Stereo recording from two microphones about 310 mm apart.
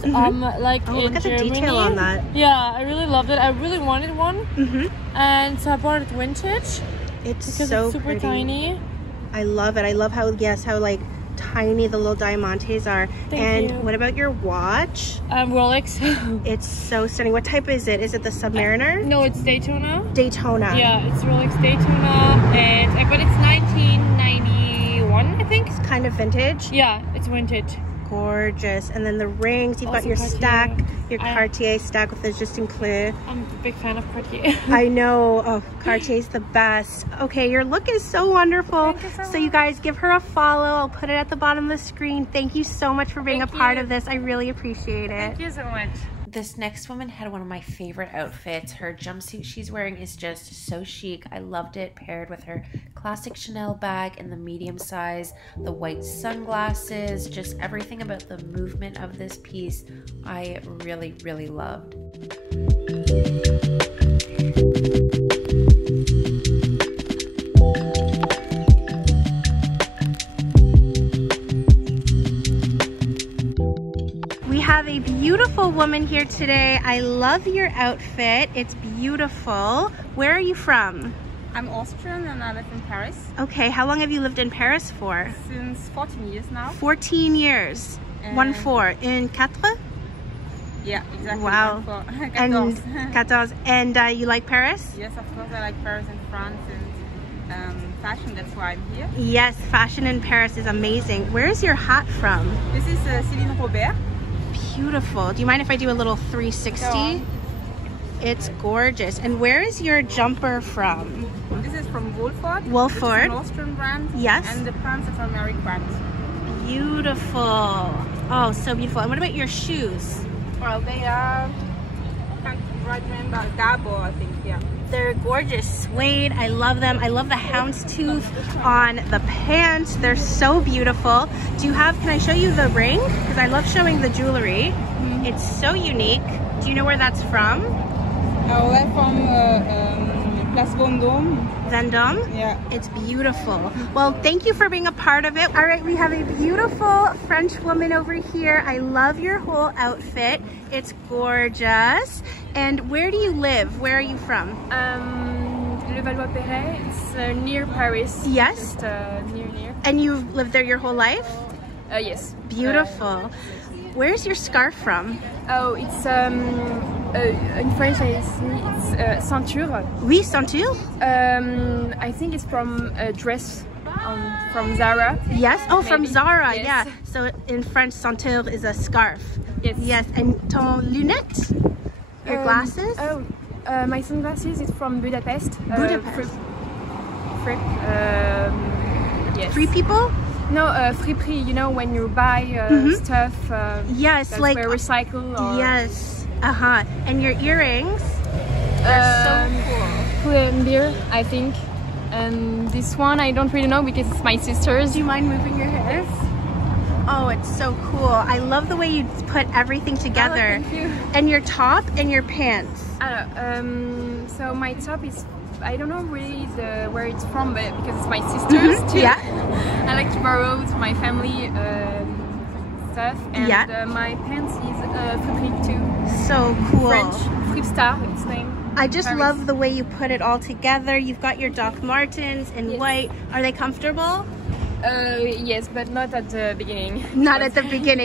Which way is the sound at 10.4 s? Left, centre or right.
Centre.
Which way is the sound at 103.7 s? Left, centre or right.
Centre.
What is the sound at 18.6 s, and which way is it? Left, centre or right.
Speech, left.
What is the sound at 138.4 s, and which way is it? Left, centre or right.
Speech, centre.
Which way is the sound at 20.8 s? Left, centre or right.
Left.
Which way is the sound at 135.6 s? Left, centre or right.
Centre.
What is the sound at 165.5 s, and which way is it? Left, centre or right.
A woman's voice, centre.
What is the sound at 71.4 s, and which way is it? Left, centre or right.
Music, centre.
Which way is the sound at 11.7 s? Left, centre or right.
Centre.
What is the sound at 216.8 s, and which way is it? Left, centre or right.
Speech, centre.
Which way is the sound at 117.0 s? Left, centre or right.
Centre.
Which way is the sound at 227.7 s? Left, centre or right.
Centre.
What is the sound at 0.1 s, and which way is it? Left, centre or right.
Speech, centre.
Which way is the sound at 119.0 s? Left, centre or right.
Centre.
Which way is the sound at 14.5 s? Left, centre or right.
Centre.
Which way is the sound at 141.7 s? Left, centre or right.
Centre.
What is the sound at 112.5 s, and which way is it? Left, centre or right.
A woman's voice, centre.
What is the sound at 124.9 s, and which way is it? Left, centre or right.
Speech, centre.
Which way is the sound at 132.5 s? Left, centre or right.
Left.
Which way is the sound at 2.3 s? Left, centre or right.
Centre.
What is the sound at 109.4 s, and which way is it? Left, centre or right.
Speech, centre.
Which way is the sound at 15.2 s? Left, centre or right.
Centre.